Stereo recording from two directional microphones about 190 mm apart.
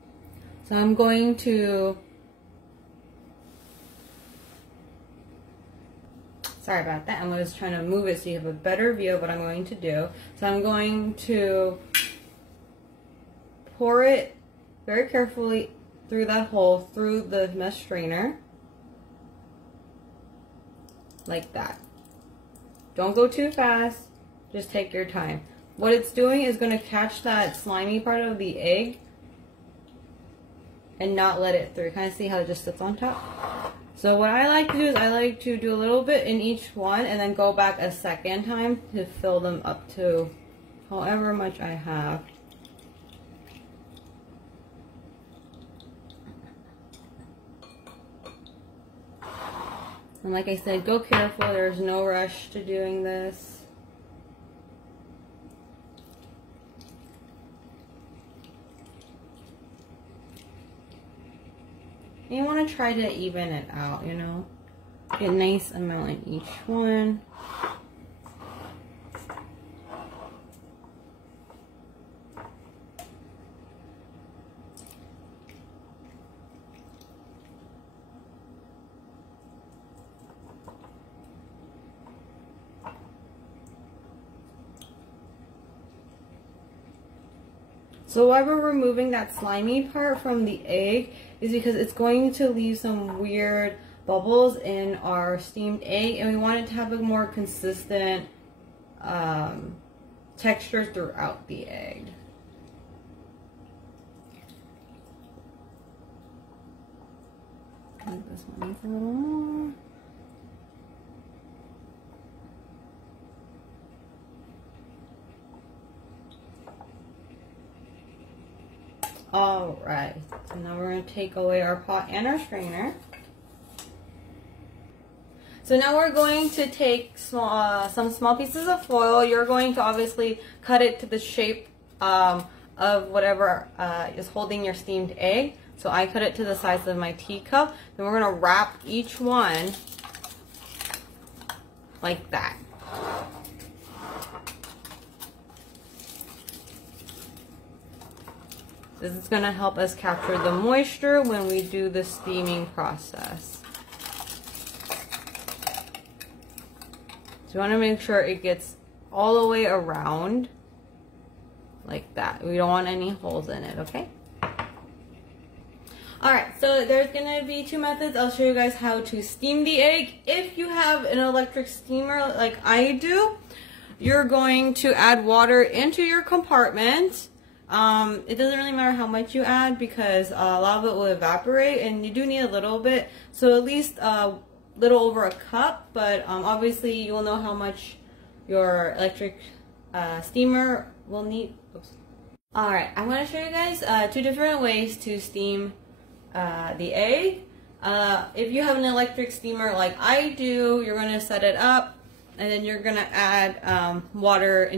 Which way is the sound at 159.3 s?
5° left (ahead or behind).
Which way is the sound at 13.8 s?
45° right (ahead or behind).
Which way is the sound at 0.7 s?
55° right (ahead or behind).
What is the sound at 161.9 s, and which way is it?
Speech, 5° left (ahead or behind).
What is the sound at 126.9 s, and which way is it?
A woman's voice, 10° left (ahead or behind).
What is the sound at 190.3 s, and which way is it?
Speech, 30° left (ahead or behind).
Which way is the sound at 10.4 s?
45° right (ahead or behind).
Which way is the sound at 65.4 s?
55° right (ahead or behind).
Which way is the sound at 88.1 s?
45° right (ahead or behind).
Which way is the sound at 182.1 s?
40° left (ahead or behind).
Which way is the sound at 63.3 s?
55° right (ahead or behind).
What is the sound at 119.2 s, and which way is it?
Speech, 50° right (ahead or behind).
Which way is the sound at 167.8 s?
20° left (ahead or behind).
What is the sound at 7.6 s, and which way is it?
Speech, 50° right (ahead or behind).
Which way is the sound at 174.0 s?
45° left (ahead or behind).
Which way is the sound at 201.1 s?
40° right (ahead or behind).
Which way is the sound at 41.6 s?
45° right (ahead or behind).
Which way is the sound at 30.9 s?
55° right (ahead or behind).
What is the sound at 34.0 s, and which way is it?
A woman's voice, 55° right (ahead or behind).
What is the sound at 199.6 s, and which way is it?
A woman's voice, 20° right (ahead or behind).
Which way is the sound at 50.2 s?
55° right (ahead or behind).